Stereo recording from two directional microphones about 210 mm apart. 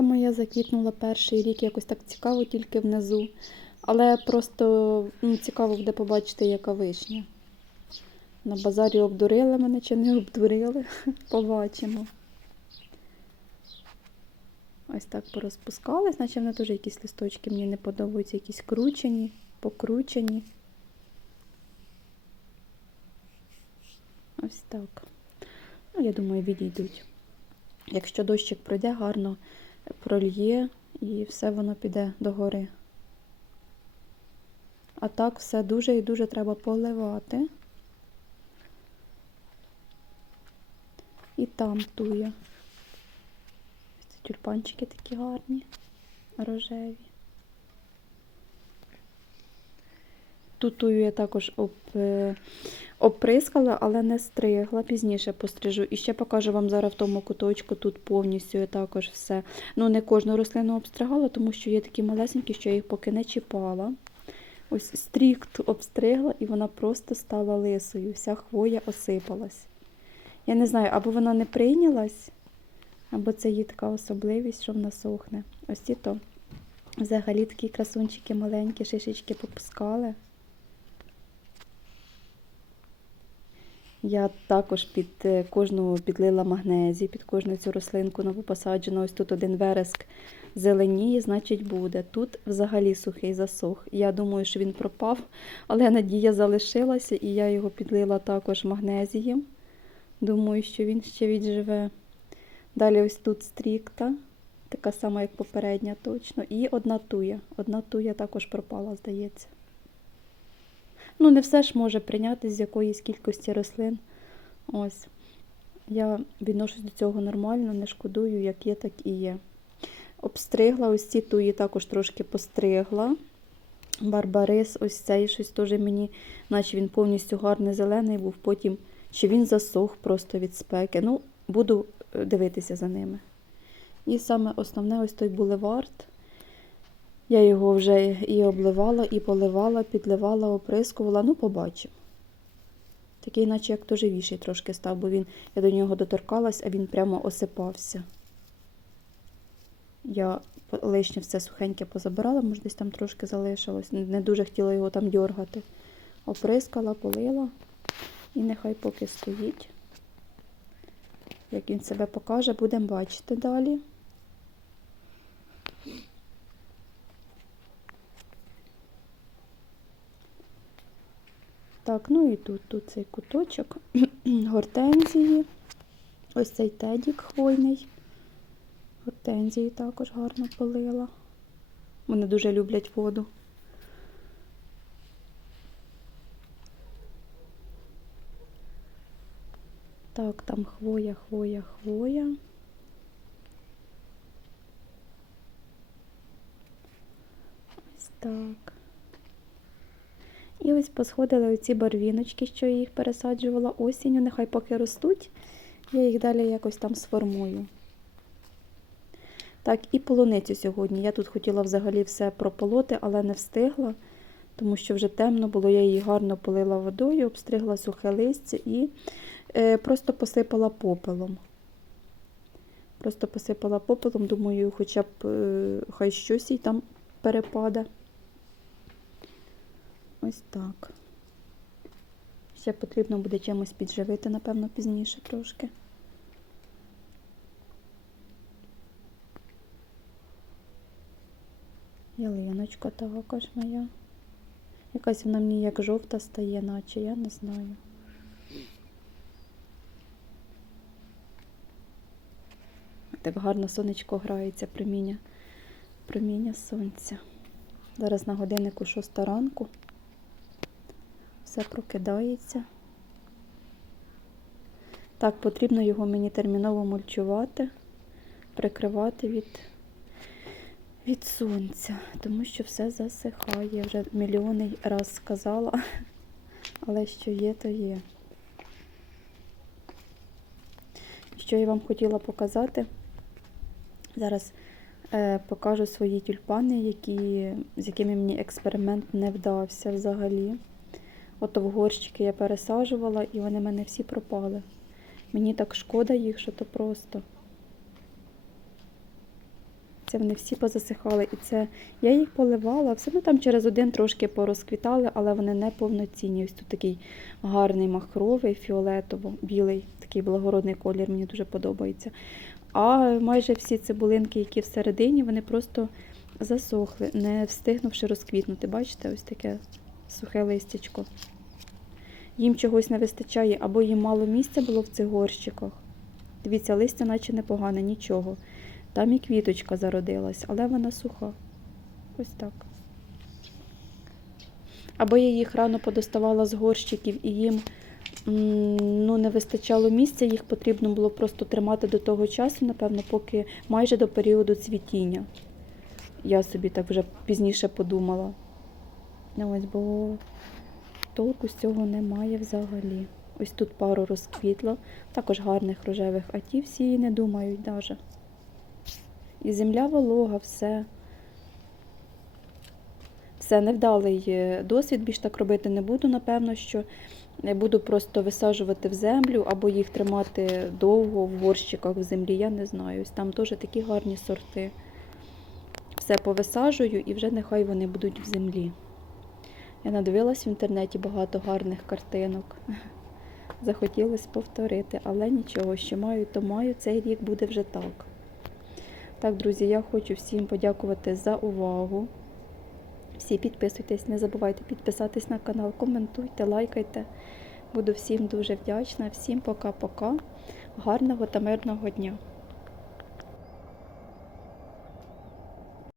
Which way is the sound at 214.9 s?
10° left (ahead or behind).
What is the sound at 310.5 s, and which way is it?
Speech, 5° left (ahead or behind).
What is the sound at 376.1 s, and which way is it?
A woman's voice, 5° left (ahead or behind).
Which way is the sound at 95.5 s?
5° left (ahead or behind).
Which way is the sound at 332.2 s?
10° left (ahead or behind).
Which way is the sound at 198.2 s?
10° left (ahead or behind).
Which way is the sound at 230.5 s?
15° left (ahead or behind).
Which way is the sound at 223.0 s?
10° left (ahead or behind).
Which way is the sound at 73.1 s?
10° left (ahead or behind).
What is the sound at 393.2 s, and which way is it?
A woman's voice, 5° left (ahead or behind).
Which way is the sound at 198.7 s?
10° left (ahead or behind).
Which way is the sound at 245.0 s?
15° left (ahead or behind).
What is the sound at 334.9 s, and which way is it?
Speech, centre (ahead or behind).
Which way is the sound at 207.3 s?
10° right (ahead or behind).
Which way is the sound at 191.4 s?
10° left (ahead or behind).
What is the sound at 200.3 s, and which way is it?
A woman's voice, 10° left (ahead or behind).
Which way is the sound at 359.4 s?
5° left (ahead or behind).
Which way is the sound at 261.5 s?
15° left (ahead or behind).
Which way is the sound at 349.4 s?
10° left (ahead or behind).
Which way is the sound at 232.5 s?
10° left (ahead or behind).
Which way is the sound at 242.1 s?
15° left (ahead or behind).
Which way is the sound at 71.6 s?
10° left (ahead or behind).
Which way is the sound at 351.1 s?
5° left (ahead or behind).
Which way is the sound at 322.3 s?
10° left (ahead or behind).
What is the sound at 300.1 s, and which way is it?
Speech, 10° left (ahead or behind).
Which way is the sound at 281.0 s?
10° left (ahead or behind).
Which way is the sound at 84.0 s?
10° left (ahead or behind).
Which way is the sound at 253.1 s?
5° left (ahead or behind).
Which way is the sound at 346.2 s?
10° left (ahead or behind).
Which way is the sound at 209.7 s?
10° left (ahead or behind).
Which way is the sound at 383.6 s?
10° left (ahead or behind).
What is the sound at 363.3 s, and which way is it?
A woman's voice, 10° left (ahead or behind).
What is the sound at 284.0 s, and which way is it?
Speech, 10° left (ahead or behind).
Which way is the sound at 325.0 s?
10° left (ahead or behind).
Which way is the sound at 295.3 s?
5° left (ahead or behind).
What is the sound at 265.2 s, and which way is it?
Speech, 10° left (ahead or behind).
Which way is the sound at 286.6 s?
10° left (ahead or behind).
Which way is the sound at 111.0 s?
10° left (ahead or behind).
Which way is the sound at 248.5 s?
5° right (ahead or behind).